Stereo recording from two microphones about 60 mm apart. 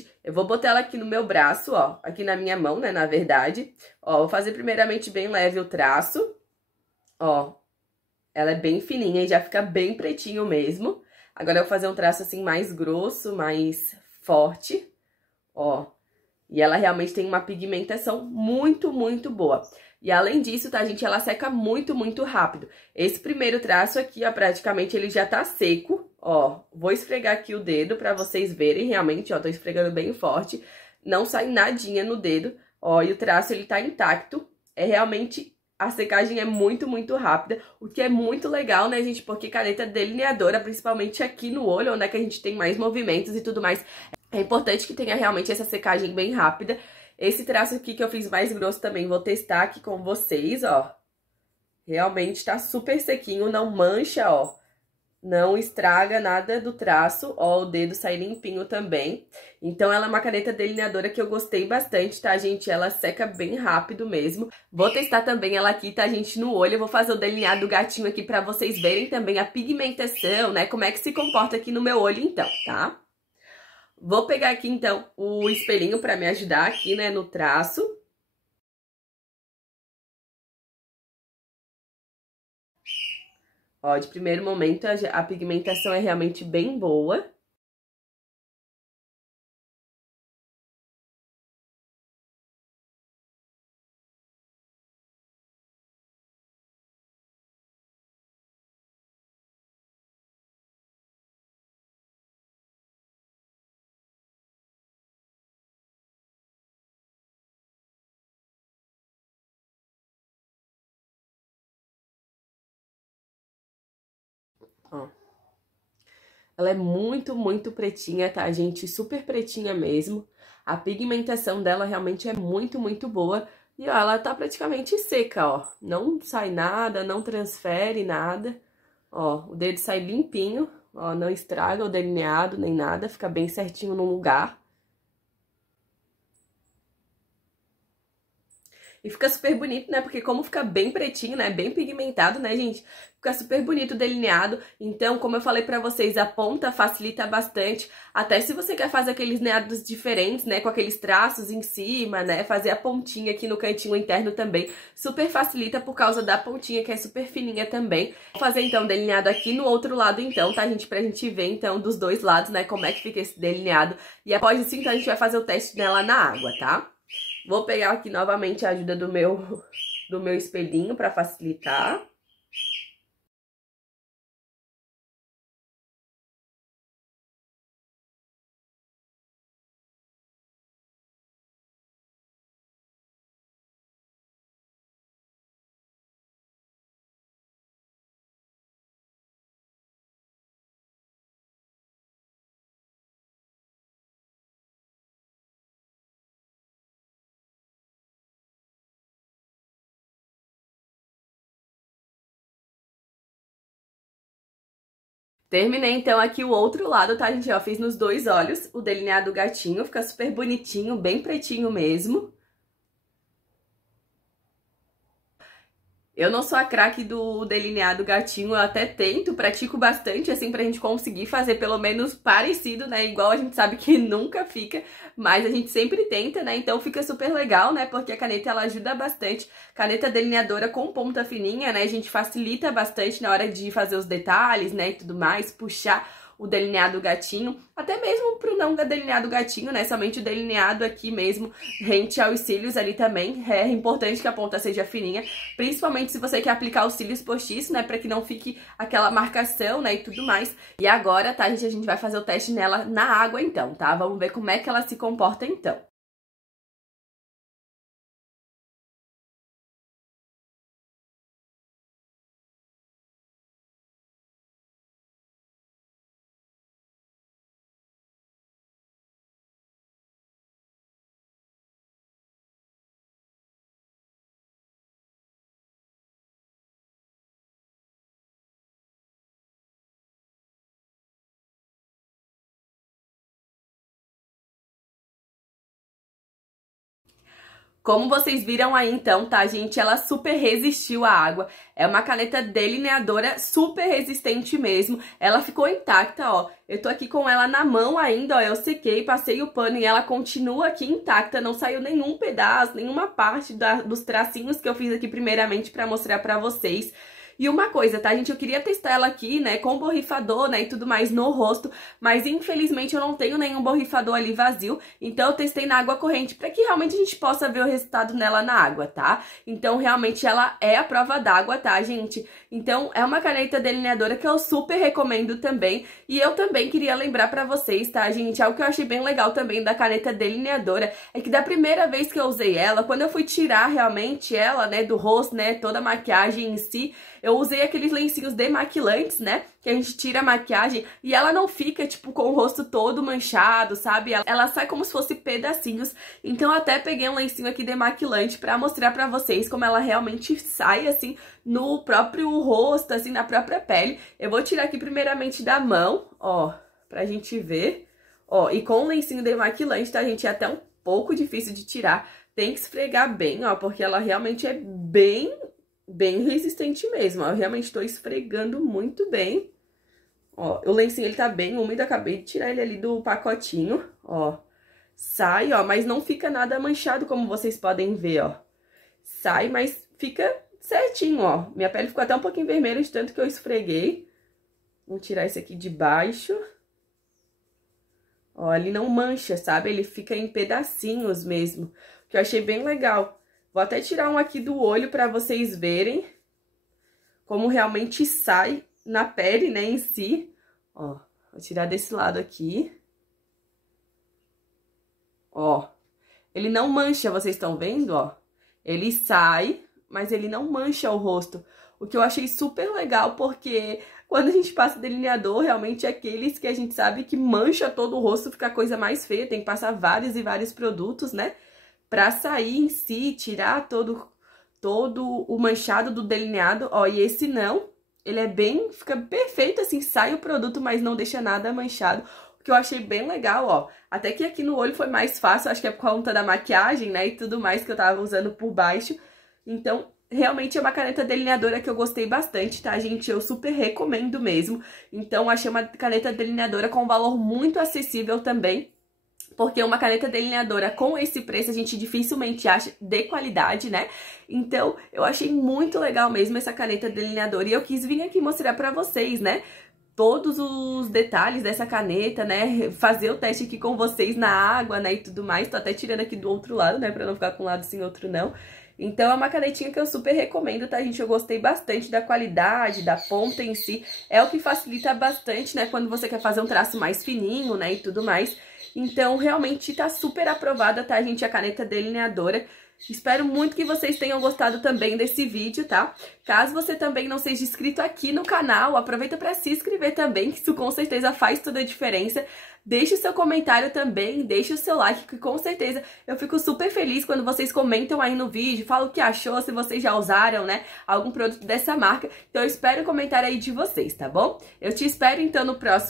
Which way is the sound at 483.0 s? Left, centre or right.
Right.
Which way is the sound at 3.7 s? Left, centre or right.
Right.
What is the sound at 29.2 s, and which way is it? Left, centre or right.
Speech, right.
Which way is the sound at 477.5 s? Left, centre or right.
Right.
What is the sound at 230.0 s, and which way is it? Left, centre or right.
A woman's voice, right.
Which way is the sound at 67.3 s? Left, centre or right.
Right.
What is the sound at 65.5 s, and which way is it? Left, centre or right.
Speech, right.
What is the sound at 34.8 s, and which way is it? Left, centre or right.
Speech, right.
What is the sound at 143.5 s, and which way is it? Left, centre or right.
A woman's voice, right.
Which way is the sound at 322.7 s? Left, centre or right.
Right.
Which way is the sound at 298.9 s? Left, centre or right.
Right.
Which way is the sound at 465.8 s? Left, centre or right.
Right.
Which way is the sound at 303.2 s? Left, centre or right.
Right.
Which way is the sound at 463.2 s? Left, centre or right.
Right.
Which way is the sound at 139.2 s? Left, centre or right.
Right.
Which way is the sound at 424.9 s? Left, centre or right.
Right.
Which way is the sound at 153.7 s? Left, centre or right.
Right.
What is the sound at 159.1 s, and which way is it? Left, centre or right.
A woman's voice, right.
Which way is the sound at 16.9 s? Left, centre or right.
Right.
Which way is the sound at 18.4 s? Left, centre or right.
Right.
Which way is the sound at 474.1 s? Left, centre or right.
Right.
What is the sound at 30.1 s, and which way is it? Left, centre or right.
Speech, right.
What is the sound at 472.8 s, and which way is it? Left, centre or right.
Speech, right.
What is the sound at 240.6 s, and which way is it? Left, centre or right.
A woman's voice, right.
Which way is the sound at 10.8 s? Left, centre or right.
Right.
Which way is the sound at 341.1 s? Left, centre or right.
Right.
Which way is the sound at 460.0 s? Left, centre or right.
Right.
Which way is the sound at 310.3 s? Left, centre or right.
Right.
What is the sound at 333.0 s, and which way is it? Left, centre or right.
A woman's voice, right.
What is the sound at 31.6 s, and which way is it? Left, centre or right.
Speech, right.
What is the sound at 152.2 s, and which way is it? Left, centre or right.
A woman's voice, right.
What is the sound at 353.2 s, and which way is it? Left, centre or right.
Speech, right.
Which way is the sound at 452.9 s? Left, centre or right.
Right.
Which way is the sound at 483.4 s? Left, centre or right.
Right.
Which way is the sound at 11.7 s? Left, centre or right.
Right.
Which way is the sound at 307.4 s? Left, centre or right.
Right.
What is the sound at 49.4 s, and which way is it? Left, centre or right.
Speech, right.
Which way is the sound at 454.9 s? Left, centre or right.
Right.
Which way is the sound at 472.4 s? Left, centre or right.
Right.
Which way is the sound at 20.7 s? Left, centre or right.
Right.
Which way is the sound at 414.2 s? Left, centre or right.
Right.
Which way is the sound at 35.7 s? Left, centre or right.
Right.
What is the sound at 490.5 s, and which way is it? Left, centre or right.
Speech, right.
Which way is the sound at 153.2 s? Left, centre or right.
Right.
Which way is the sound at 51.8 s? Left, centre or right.
Right.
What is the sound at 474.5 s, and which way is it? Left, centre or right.
Speech, right.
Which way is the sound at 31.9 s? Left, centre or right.
Right.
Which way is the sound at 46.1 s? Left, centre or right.
Right.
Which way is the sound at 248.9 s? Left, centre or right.
Right.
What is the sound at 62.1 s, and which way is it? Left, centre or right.
Speech, right.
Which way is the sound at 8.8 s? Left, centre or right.
Right.